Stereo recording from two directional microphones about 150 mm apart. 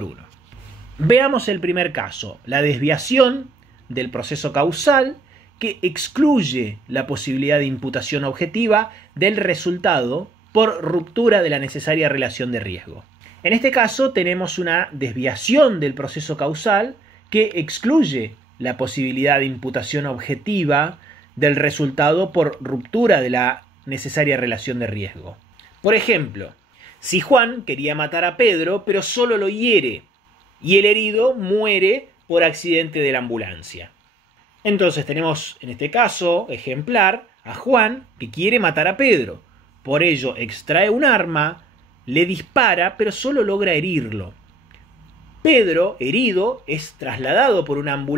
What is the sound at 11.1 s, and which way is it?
Speech, 30° left (ahead or behind).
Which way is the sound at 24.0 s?
10° left (ahead or behind).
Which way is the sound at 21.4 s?
25° left (ahead or behind).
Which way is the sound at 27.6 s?
30° left (ahead or behind).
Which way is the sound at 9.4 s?
25° left (ahead or behind).